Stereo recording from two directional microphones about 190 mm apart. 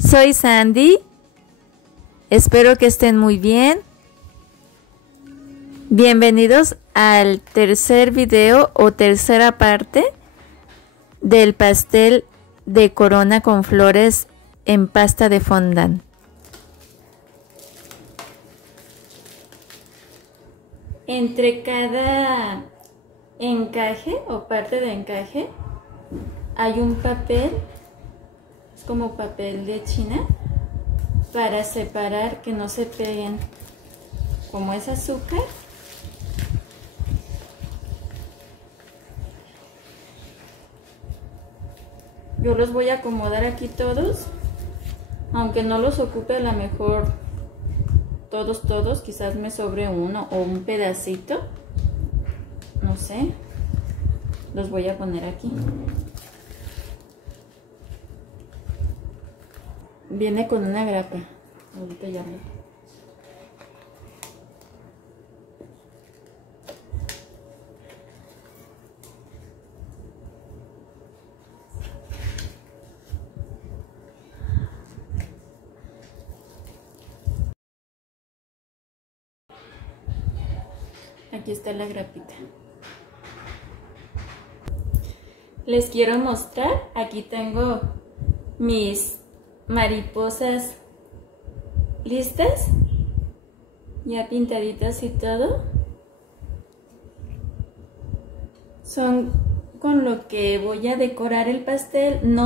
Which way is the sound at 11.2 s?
40° left (ahead or behind).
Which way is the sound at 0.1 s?
40° left (ahead or behind).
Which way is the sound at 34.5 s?
40° right (ahead or behind).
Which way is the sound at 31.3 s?
35° right (ahead or behind).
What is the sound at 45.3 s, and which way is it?
A woman's voice, 35° right (ahead or behind).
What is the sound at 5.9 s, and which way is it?
Speech, 35° left (ahead or behind).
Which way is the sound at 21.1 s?
35° right (ahead or behind).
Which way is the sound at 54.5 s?
35° right (ahead or behind).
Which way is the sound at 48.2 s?
35° right (ahead or behind).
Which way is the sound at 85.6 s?
30° right (ahead or behind).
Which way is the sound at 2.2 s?
40° left (ahead or behind).